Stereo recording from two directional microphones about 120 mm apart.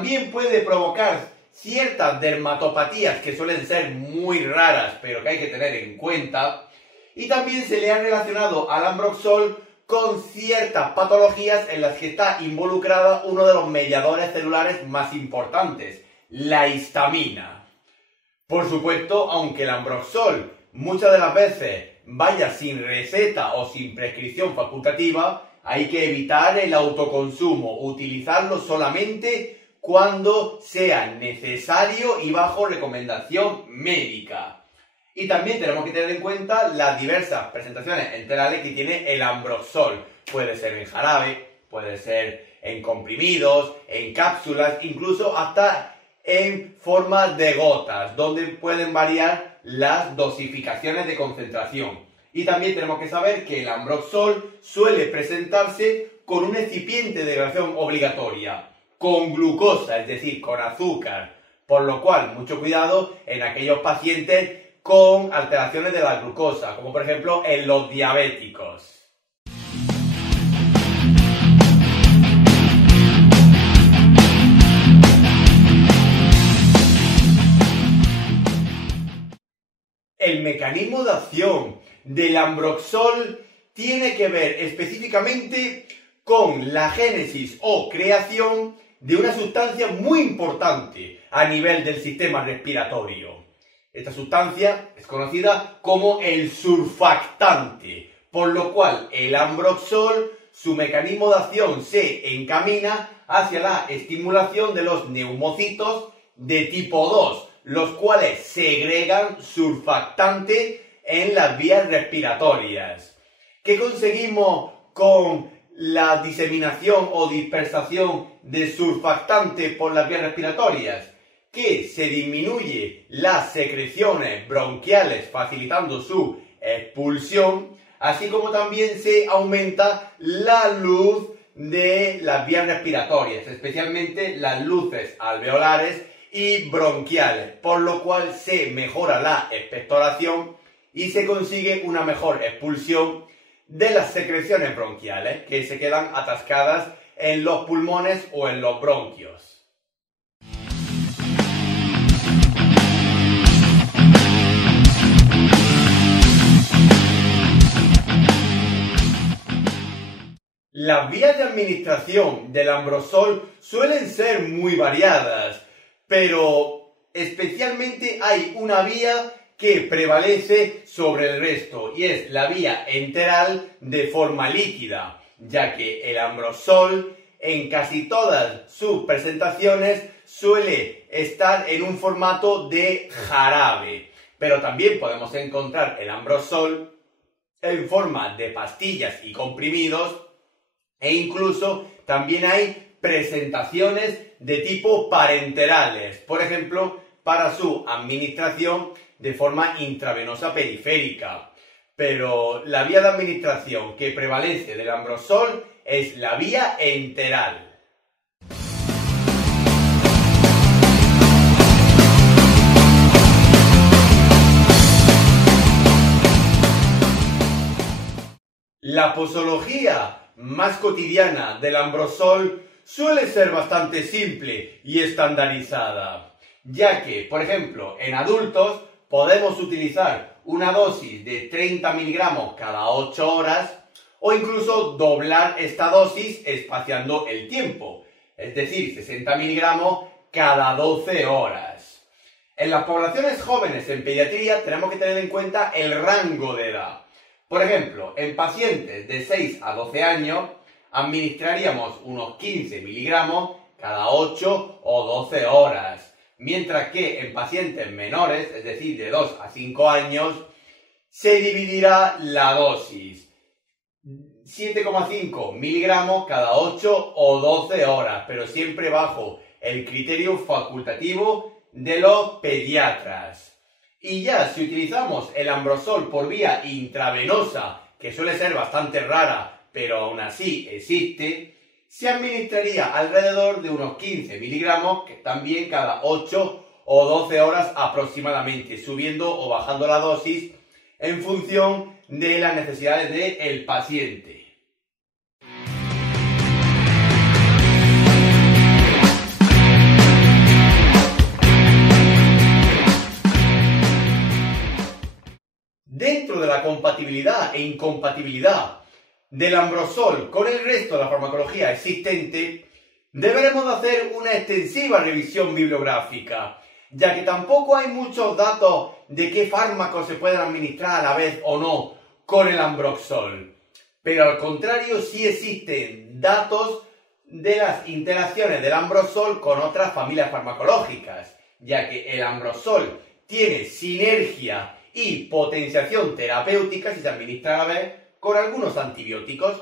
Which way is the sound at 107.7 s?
25° left (ahead or behind).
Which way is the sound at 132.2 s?
25° left (ahead or behind).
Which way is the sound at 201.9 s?
25° left (ahead or behind).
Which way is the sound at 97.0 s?
20° left (ahead or behind).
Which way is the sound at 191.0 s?
30° left (ahead or behind).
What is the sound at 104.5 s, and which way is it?
A man's voice, 25° left (ahead or behind).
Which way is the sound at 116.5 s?
25° left (ahead or behind).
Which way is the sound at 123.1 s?
25° left (ahead or behind).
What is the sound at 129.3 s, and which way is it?
Speech, 25° left (ahead or behind).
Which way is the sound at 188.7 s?
25° left (ahead or behind).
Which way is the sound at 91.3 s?
25° left (ahead or behind).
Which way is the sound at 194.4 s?
25° left (ahead or behind).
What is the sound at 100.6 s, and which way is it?
A man's voice, 25° left (ahead or behind).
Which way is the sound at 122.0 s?
25° left (ahead or behind).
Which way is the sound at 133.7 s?
20° left (ahead or behind).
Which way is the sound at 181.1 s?
25° left (ahead or behind).